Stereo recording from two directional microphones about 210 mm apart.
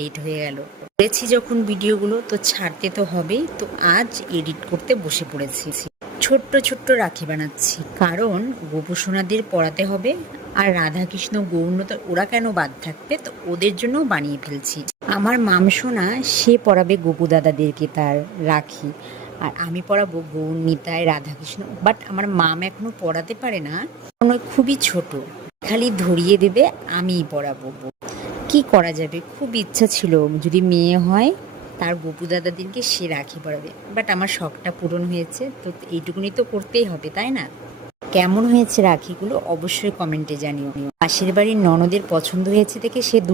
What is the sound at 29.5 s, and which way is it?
Speech, 45° right (ahead or behind).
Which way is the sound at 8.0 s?
35° right (ahead or behind).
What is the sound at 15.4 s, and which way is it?
Speech, 40° right (ahead or behind).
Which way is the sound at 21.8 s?
35° right (ahead or behind).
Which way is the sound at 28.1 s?
40° right (ahead or behind).